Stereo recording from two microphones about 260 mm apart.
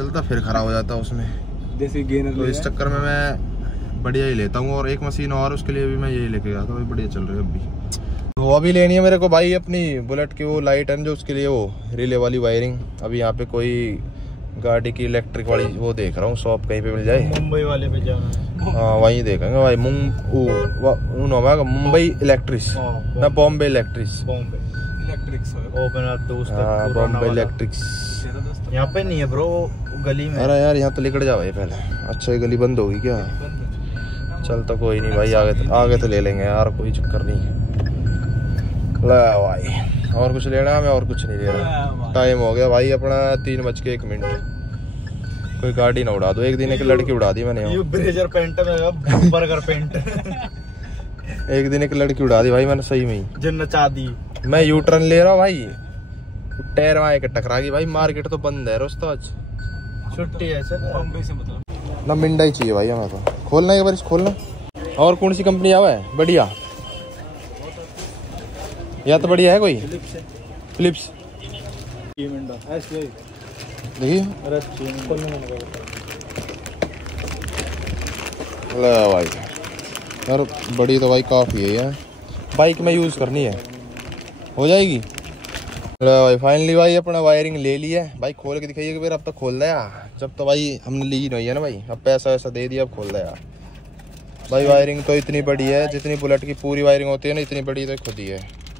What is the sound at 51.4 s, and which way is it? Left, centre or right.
Speech, centre.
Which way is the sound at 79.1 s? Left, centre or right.
Centre.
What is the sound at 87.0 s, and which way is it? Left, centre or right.
Speech, right.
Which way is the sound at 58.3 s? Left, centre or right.
Right.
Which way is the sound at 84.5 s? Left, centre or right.
Right.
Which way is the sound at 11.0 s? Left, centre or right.
Centre.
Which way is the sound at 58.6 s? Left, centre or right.
Centre.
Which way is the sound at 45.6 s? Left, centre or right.
Centre.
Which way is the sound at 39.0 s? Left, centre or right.
Centre.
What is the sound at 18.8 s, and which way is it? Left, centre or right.
Speech, centre.